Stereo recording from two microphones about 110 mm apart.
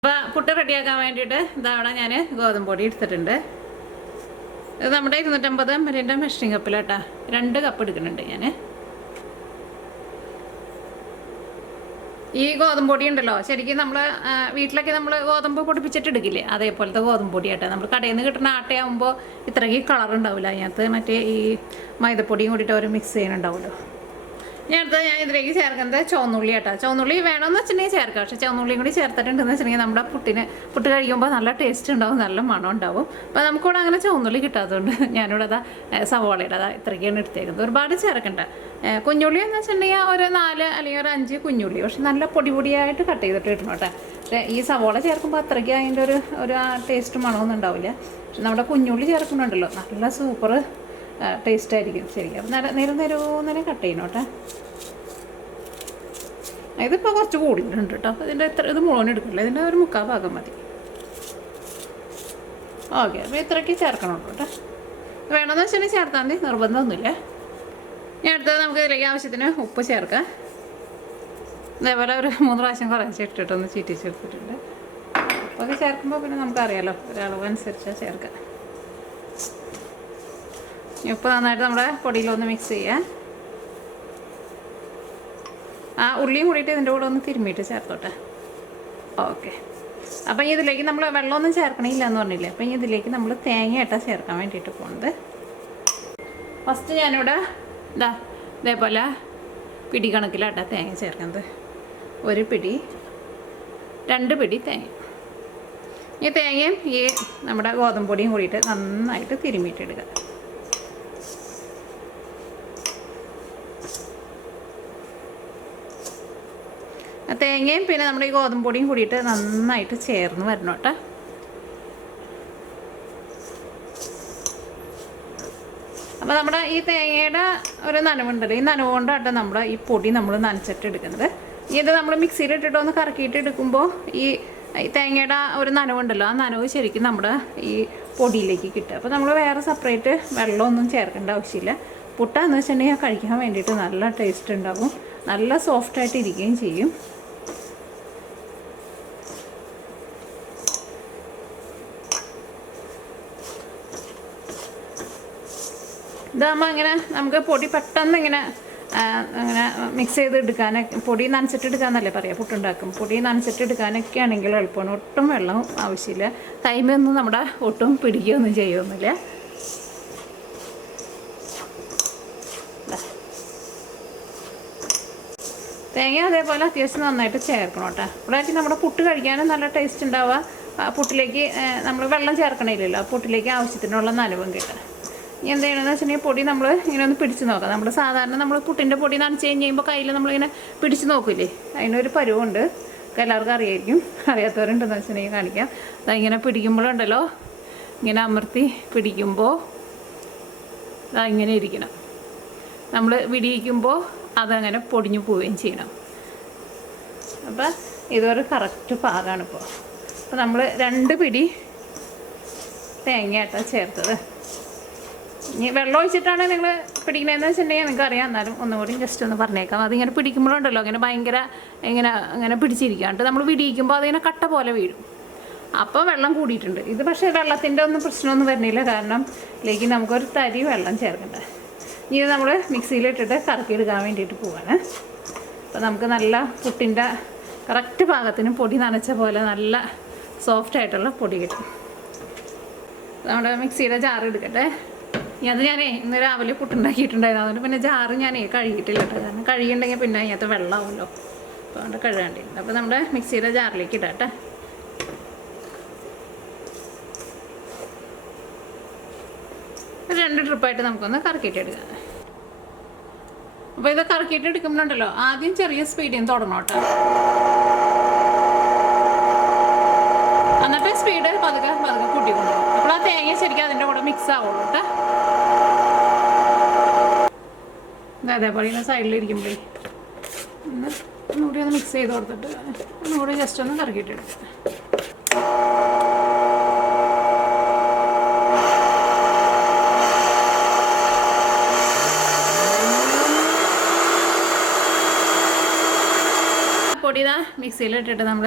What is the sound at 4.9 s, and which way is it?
A woman's voice, 50° right (ahead or behind).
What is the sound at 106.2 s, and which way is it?
Dishes, 35° right (ahead or behind).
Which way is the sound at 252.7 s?
45° right (ahead or behind).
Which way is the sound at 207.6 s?
20° right (ahead or behind).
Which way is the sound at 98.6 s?
50° right (ahead or behind).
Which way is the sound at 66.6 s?
60° right (ahead or behind).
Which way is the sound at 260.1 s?
40° right (ahead or behind).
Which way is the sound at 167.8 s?
65° right (ahead or behind).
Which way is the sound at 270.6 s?
30° right (ahead or behind).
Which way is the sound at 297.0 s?
45° right (ahead or behind).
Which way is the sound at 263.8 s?
50° right (ahead or behind).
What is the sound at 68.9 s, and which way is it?
A woman's voice, 40° right (ahead or behind).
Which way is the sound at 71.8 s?
40° right (ahead or behind).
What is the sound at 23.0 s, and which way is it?
Speech, 25° right (ahead or behind).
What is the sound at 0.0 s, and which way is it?
A woman's voice, 50° right (ahead or behind).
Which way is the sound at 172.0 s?
5° right (ahead or behind).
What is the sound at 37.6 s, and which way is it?
A woman's voice, 45° right (ahead or behind).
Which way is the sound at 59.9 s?
35° right (ahead or behind).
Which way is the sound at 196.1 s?
40° right (ahead or behind).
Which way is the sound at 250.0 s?
45° right (ahead or behind).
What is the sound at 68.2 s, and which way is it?
A woman's voice, 40° right (ahead or behind).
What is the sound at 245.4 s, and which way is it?
A woman's voice, 50° right (ahead or behind).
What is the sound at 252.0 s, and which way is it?
A woman's voice, 45° right (ahead or behind).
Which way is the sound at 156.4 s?
20° right (ahead or behind).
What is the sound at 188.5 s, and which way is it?
A woman's voice, 55° right (ahead or behind).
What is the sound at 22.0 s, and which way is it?
A woman's voice, 35° right (ahead or behind).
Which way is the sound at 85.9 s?
25° right (ahead or behind).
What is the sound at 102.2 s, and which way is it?
A woman's voice, 35° right (ahead or behind).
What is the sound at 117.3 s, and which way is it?
A woman's voice, 25° right (ahead or behind).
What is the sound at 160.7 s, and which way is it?
Speech, 20° right (ahead or behind).